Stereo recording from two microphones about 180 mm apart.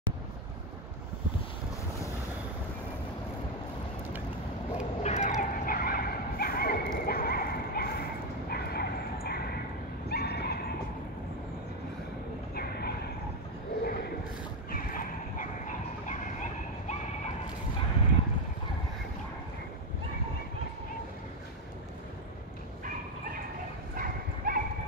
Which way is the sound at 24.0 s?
55° right (ahead or behind).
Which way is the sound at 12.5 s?
60° left (ahead or behind).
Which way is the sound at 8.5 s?
60° left (ahead or behind).